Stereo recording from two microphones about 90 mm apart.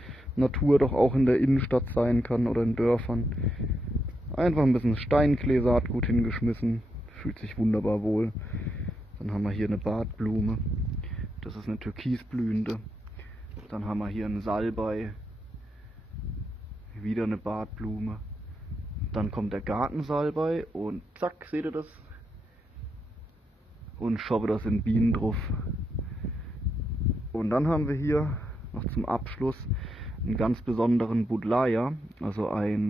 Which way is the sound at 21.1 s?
15° right (ahead or behind).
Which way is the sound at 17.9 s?
Centre (ahead or behind).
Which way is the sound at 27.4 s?
30° left (ahead or behind).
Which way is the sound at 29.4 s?
Centre (ahead or behind).